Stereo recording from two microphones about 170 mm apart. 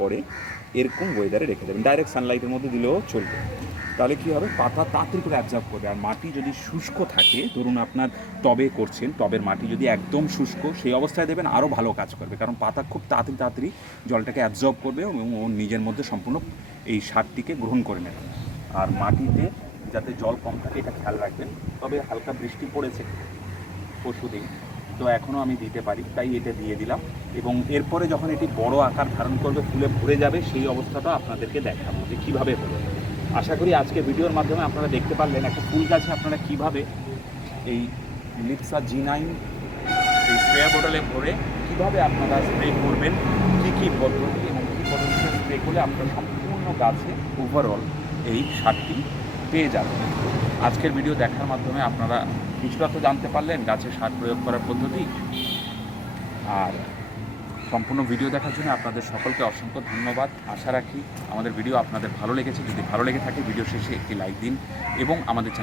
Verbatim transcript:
পরে এরকম ওয়েদারে রেখে দেবেন, ডাইরেক্ট সানলাইটের মধ্যে দিলেও চলবে। তাহলে কী হবে, পাতা তাড়াতাড়ি করে অ্যাবজর্ব করবে। আর মাটি যদি শুষ্ক থাকে, ধরুন আপনার টবে করছেন, টবের মাটি যদি একদম শুষ্ক, সেই অবস্থায় দেবেন আরও ভালো কাজ করবে, কারণ পাতা খুব তাড়াতাড়ি তাড়াতাড়ি জলটাকে অ্যাবজর্ব করবে এবং ও নিজের মধ্যে সম্পূর্ণ এই সারটিকে গ্রহণ করে নেবে। আর মাটিতে যাতে জল কম থাকে এটা খেয়াল রাখবেন। তবে হালকা বৃষ্টি পড়েছে পরশুদিন, তো এখনও আমি দিতে পারি, তাই এটা দিয়ে দিলাম। এবং এরপরে যখন এটি বড় আকার ধারণ করবে, ফুলে ভরে যাবে, সেই অবস্থাটা আপনাদেরকে দেখাবো যে কীভাবে হলো। আশা করি আজকে ভিডিওর মাধ্যমে আপনারা দেখতে পারলেন একটা ফুল গাছে আপনারা কীভাবে এই লিপসা জি নাইন এই স্প্রে বোতলে ভরে কীভাবে আপনারা স্প্রে করবেন, কী কী পদ্ধতি এবং কী পদ্ধতিতে স্প্রে করলে আপনারা সম্পূর্ণ গাছে ওভারঅল এই সারটি পেয়ে যাবেন। আজকের ভিডিও দেখার মাধ্যমে আপনারা কিছুটা তো জানতে পারলেন গাছে সার প্রয়োগ করার পদ্ধতি। আর সম্পূর্ণ ভিডিও দেখার জন্য আপনাদের সকলকে অসংখ্য ধন্যবাদ। আশা রাখি আমাদের ভিডিও আপনাদের ভালো লেগেছে। যদি ভালো লেগে থাকে ভিডিও শেষে একটি লাইক দিন এবং আমাদের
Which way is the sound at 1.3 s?
55° right (ahead or behind).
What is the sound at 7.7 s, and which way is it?
Speech, 70° right (ahead or behind).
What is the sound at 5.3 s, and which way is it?
Speech, 55° right (ahead or behind).